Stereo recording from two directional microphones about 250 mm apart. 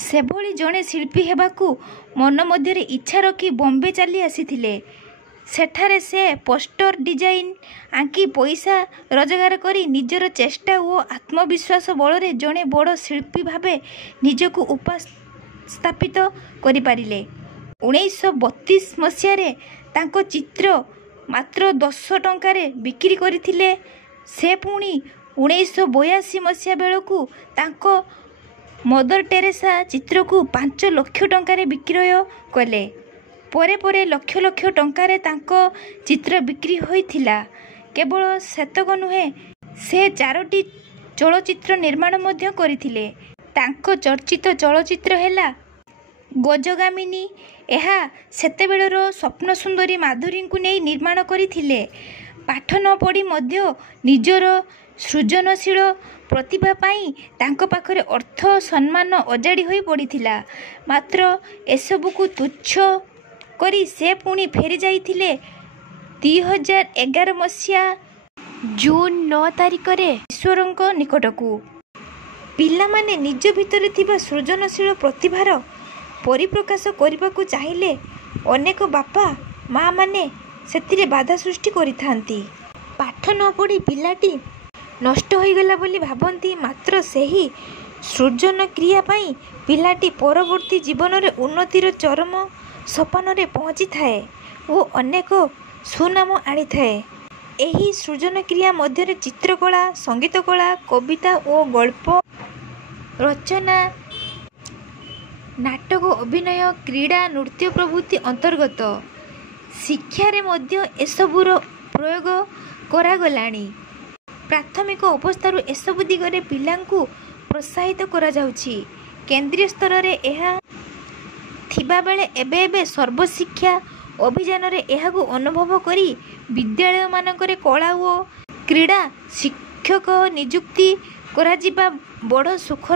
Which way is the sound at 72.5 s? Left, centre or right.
Right.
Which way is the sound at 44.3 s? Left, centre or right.
Right.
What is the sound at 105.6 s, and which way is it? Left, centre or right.
A woman's voice, right.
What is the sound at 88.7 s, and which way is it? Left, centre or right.
A woman's voice, right.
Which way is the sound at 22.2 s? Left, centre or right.
Right.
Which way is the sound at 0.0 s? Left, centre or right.
Right.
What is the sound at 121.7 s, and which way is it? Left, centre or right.
A woman's voice, right.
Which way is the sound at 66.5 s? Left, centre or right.
Right.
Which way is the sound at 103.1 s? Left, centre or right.
Right.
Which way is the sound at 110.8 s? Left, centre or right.
Right.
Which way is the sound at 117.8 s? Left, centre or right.
Right.